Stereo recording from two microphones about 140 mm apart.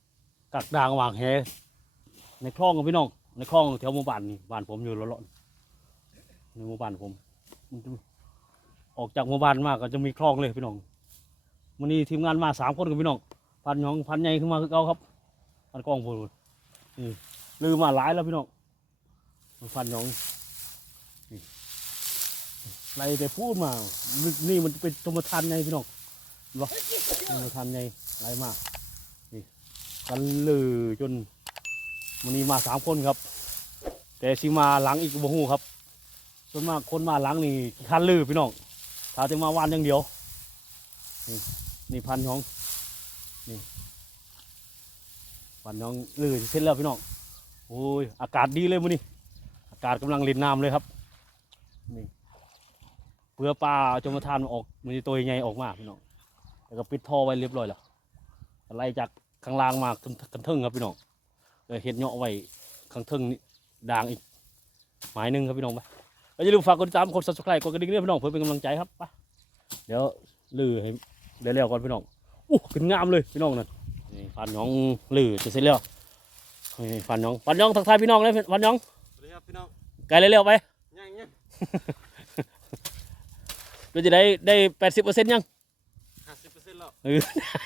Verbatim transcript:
กักด่างวางแหในคลองกับพี่น้องในคลองแถวหมู่บ้านนี่บ้านผมอยู่เลาะในหมู่บ้านผมออกจากหมู่บ้านมากก็จะมีคลองเลยพี่น้องวันนี้ทีมงานมาสามคนกับพี่น้องพันหยองพันใหญ่ขึ้นมาคือเก่าครับพันกองพูดนี่ลืมมาหลายแล้วพี่น้องพันหยองไรแต่พูดมานี่มันเป็นธรรมชาติไงพี่น้องหรอธรรมชาติไงไรมากนี่กันลือจนวันนี้มาสามคนครับแต่สิมาหลังอีกบ่ฮู้ครับส่วนมากคนมาหลังนี่คันลือพี่น้องถ้าจะมาวันอย่างเดียวนี่นี่พันน้องนี่พันน้องลือเสร็จแล้วพี่น้องโอ้ยอากาศดีเลยมื้อนี้อากาศกำลังเล่นน้ำเลยครับนี่เพื่อปลาจมทานออกมันตัวใหญ่ออกมาพี่น้องแล้วก็ปิดท่อไว้เรียบร้อยแล้วไล่จากข้างล่างมากันเทิงครับพี่น้องเห็ดเหาะไว้ข้างเทิงนี่ด่างอีกหมายหนึ่งครับพี่น้องไปอย่าลืมฝากกดติดตามกดซับสไครบ์กดกระดิ่งด้วยพี่น้องเพื่อเป็นกำลังใจครับไปเดี๋ยวลือให้เดี๋ยวเลี้ยวก่อนพี่น้องอู้ขึ้นงามเลยพี่น้องนั่นนี่ฟันน้องลือจะเสร็จแล้วฟันน้องฟันน้องทักทายพี่น้องเลยฟันน้องสวัสดีครับพี่น้องไกลเลี้ยวไปยังยังเราจะได้ได้แปดสิบเปอร์เซ็นต์ยังห้าสิบเปอร์เซ็นต์แล้ว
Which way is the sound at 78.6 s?
Centre (ahead or behind).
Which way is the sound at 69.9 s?
25° left (ahead or behind).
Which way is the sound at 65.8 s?
15° left (ahead or behind).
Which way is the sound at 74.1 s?
5° right (ahead or behind).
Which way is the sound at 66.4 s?
Centre (ahead or behind).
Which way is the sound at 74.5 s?
Centre (ahead or behind).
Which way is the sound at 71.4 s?
20° left (ahead or behind).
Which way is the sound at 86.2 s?
Centre (ahead or behind).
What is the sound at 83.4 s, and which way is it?
Speech, 5° left (ahead or behind).